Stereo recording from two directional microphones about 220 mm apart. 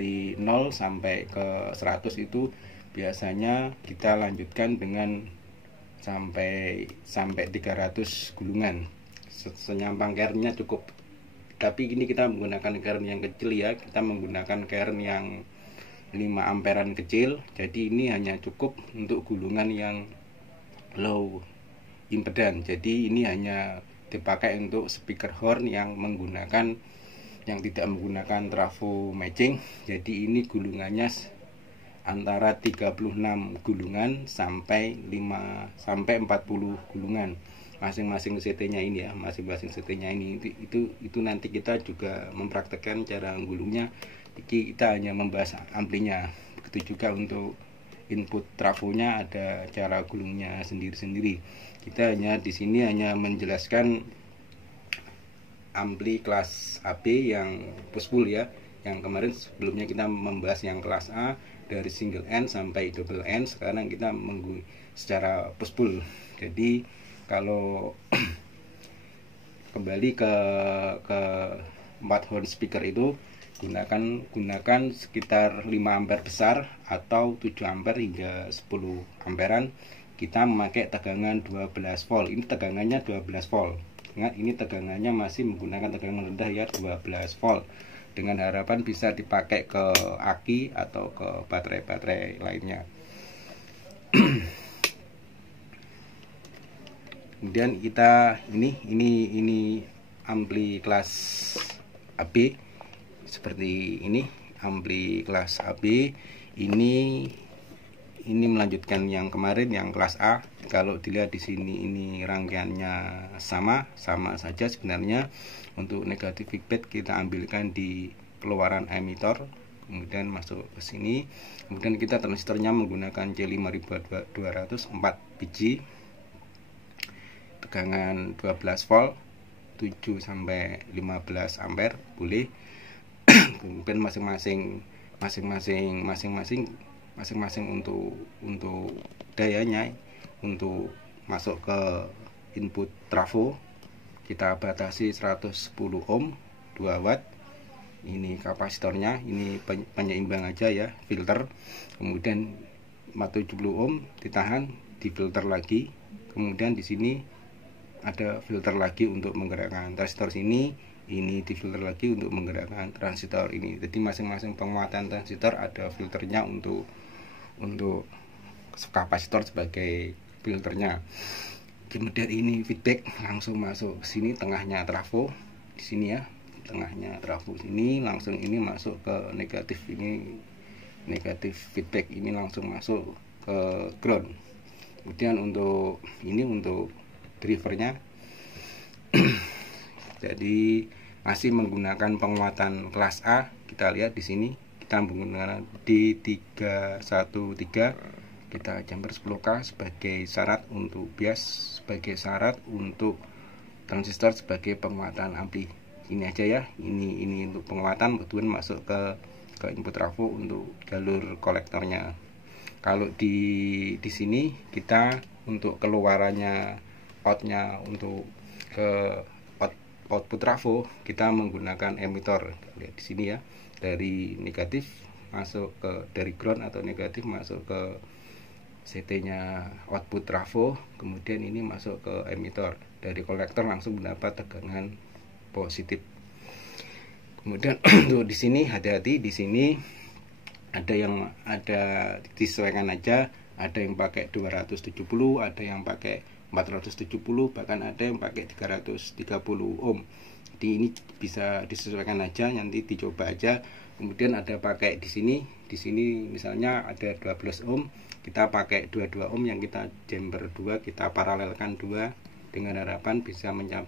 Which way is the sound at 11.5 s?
45° left (ahead or behind).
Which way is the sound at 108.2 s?
45° left (ahead or behind).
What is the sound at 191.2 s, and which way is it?
Speech, 45° left (ahead or behind).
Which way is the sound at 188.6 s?
45° left (ahead or behind).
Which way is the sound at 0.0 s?
40° left (ahead or behind).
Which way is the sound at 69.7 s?
45° left (ahead or behind).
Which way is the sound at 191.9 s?
45° left (ahead or behind).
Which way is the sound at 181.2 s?
40° left (ahead or behind).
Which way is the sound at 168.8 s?
35° left (ahead or behind).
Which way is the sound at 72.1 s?
40° left (ahead or behind).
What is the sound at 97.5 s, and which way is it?
Speech, 50° left (ahead or behind).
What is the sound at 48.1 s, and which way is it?
Speech, 40° left (ahead or behind).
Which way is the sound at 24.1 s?
40° left (ahead or behind).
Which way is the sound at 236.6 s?
45° left (ahead or behind).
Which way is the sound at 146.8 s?
45° left (ahead or behind).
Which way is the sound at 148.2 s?
45° left (ahead or behind).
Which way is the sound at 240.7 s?
45° left (ahead or behind).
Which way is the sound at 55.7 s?
45° left (ahead or behind).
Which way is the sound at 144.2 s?
45° left (ahead or behind).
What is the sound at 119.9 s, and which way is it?
Speech, 45° left (ahead or behind).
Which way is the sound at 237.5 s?
50° left (ahead or behind).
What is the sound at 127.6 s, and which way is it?
Speech, 45° left (ahead or behind).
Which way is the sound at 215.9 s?
45° left (ahead or behind).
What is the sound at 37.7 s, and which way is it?
Speech, 40° left (ahead or behind).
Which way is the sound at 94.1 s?
45° left (ahead or behind).